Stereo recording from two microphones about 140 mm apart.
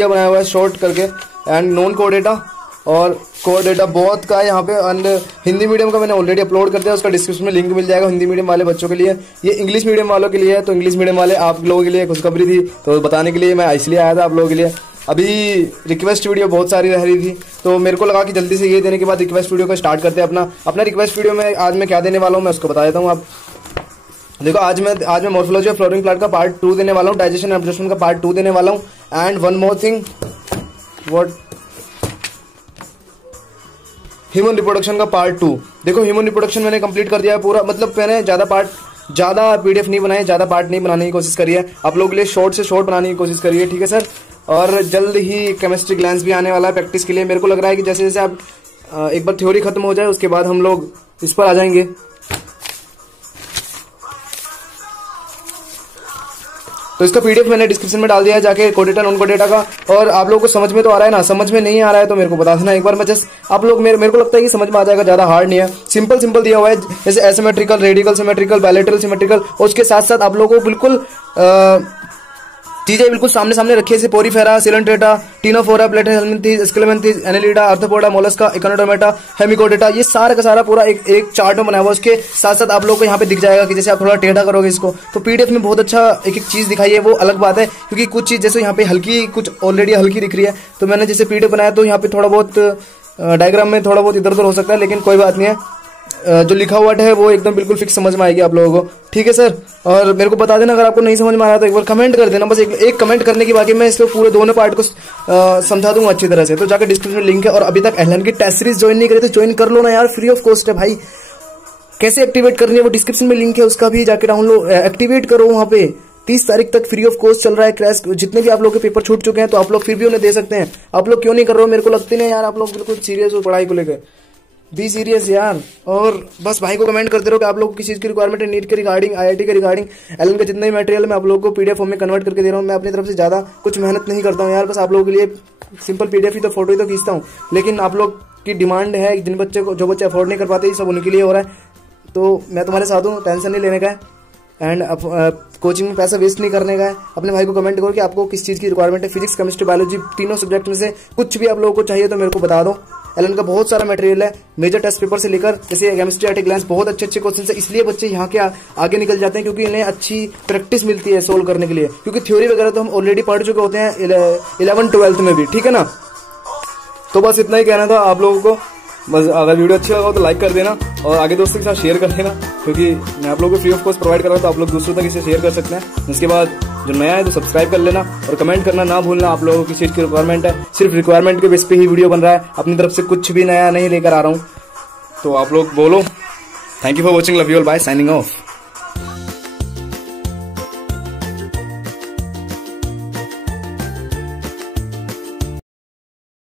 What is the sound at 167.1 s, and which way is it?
Speech, 10° right (ahead or behind).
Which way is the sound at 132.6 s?
25° right (ahead or behind).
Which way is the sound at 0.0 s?
5° right (ahead or behind).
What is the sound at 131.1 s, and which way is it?
Speech, 10° right (ahead or behind).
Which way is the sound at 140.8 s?
Centre (ahead or behind).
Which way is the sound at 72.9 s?
5° right (ahead or behind).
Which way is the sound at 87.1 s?
10° right (ahead or behind).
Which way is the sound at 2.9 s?
15° right (ahead or behind).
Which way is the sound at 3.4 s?
Centre (ahead or behind).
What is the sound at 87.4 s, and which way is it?
A man's voice, 5° right (ahead or behind).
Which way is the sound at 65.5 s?
Centre (ahead or behind).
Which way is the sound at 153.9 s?
20° right (ahead or behind).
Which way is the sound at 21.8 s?
5° right (ahead or behind).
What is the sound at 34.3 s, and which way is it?
A man's voice, 5° right (ahead or behind).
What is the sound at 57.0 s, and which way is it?
A man's voice, 5° right (ahead or behind).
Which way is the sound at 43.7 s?
5° right (ahead or behind).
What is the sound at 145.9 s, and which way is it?
Speech, 25° right (ahead or behind).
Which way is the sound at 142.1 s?
20° right (ahead or behind).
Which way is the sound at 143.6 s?
10° right (ahead or behind).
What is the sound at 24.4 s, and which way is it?
A man's voice, centre (ahead or behind).